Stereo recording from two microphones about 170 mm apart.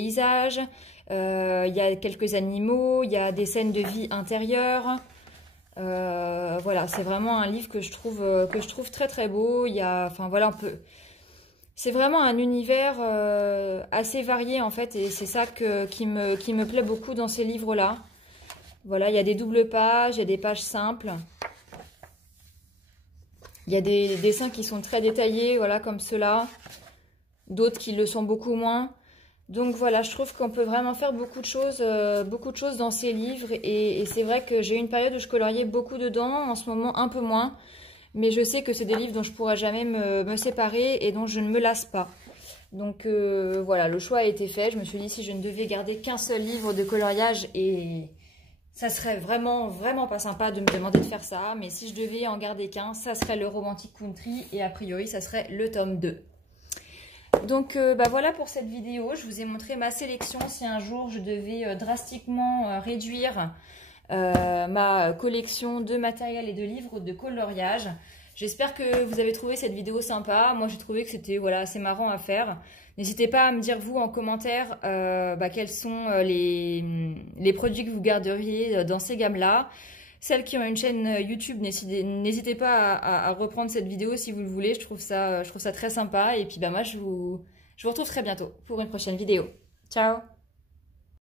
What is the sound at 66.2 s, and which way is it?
Speech, 60° left (ahead or behind).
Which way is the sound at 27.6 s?
35° left (ahead or behind).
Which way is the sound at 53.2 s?
45° left (ahead or behind).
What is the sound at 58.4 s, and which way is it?
A woman's voice, 55° left (ahead or behind).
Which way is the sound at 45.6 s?
35° left (ahead or behind).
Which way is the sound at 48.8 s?
55° left (ahead or behind).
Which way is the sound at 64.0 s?
35° left (ahead or behind).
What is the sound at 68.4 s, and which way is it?
A woman's voice, 45° left (ahead or behind).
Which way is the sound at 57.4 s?
30° left (ahead or behind).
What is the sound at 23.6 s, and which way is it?
Speech, 35° left (ahead or behind).